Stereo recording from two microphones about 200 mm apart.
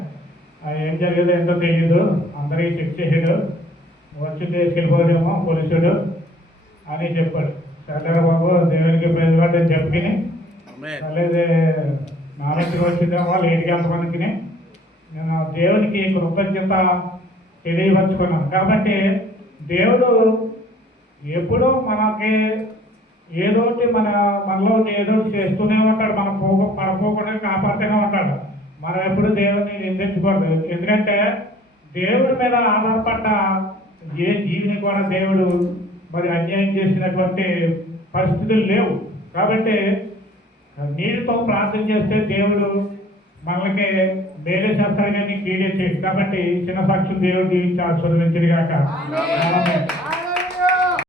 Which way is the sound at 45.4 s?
45° left (ahead or behind).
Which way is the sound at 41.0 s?
45° left (ahead or behind).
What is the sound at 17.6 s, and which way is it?
A man's voice, 45° left (ahead or behind).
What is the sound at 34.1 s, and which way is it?
A man's voice, 45° left (ahead or behind).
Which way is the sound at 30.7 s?
45° left (ahead or behind).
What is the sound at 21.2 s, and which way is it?
A man's voice, 45° left (ahead or behind).